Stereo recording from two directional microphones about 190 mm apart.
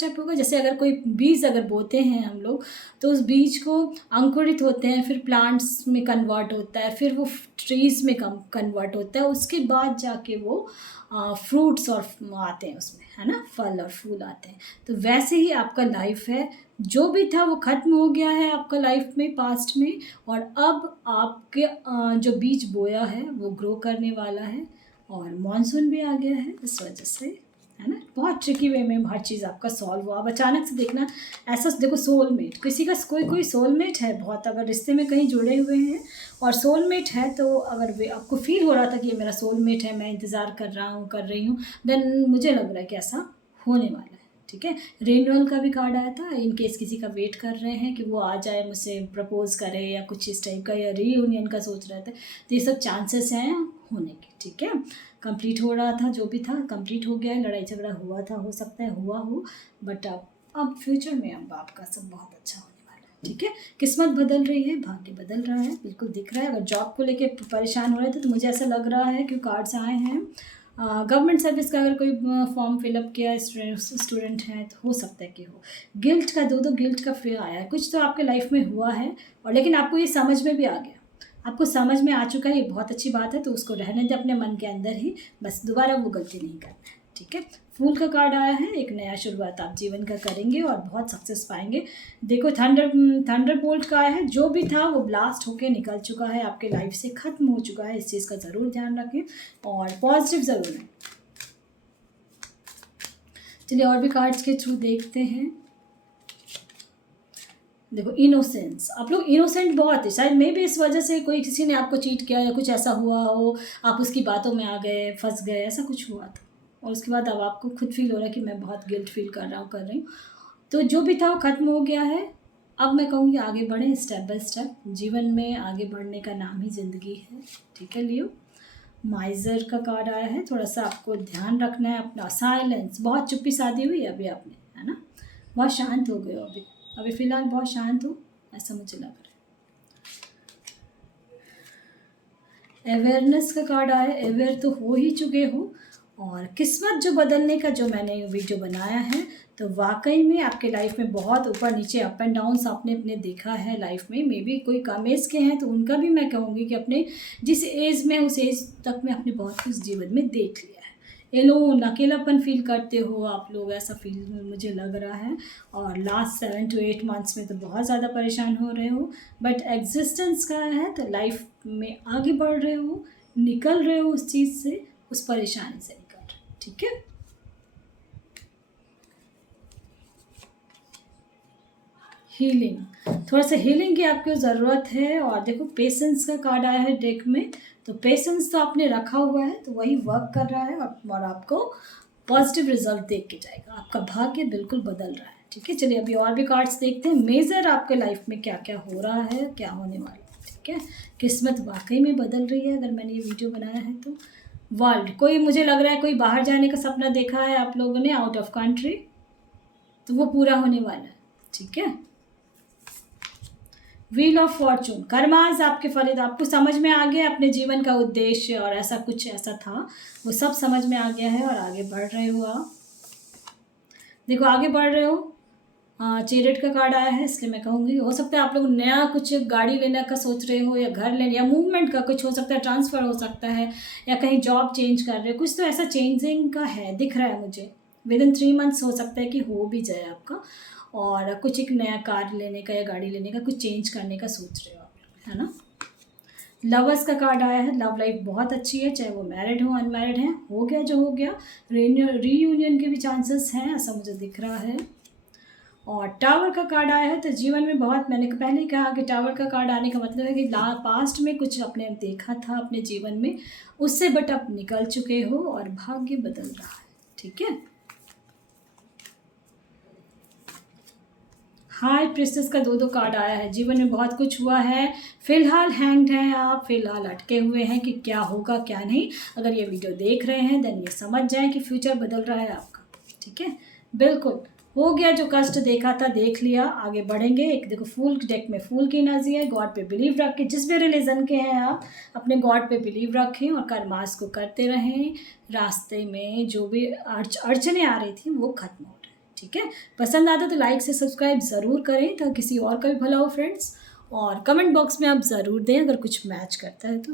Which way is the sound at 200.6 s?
50° right (ahead or behind).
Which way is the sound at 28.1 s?
50° right (ahead or behind).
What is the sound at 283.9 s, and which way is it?
A woman's voice, 50° right (ahead or behind).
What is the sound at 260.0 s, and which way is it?
A woman's voice, 50° right (ahead or behind).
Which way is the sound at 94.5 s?
45° right (ahead or behind).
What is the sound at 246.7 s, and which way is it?
A woman's voice, 50° right (ahead or behind).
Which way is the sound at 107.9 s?
45° right (ahead or behind).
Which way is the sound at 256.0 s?
50° right (ahead or behind).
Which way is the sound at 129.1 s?
45° right (ahead or behind).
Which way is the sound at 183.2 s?
45° right (ahead or behind).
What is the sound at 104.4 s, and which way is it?
A woman's voice, 50° right (ahead or behind).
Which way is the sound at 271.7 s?
50° right (ahead or behind).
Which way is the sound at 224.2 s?
50° right (ahead or behind).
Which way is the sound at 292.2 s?
55° right (ahead or behind).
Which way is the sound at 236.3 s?
50° right (ahead or behind).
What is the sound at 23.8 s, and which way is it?
A woman's voice, 50° right (ahead or behind).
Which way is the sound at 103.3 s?
50° right (ahead or behind).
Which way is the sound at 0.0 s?
55° right (ahead or behind).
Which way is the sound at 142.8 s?
50° right (ahead or behind).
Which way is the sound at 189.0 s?
55° right (ahead or behind).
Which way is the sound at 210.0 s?
50° right (ahead or behind).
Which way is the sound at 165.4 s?
50° right (ahead or behind).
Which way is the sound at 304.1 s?
60° right (ahead or behind).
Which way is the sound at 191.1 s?
50° right (ahead or behind).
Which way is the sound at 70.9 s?
45° right (ahead or behind).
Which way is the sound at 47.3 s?
50° right (ahead or behind).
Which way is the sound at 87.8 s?
45° right (ahead or behind).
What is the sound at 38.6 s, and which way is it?
A woman's voice, 50° right (ahead or behind).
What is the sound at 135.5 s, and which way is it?
A woman's voice, 45° right (ahead or behind).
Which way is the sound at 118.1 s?
45° right (ahead or behind).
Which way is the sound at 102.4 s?
15° right (ahead or behind).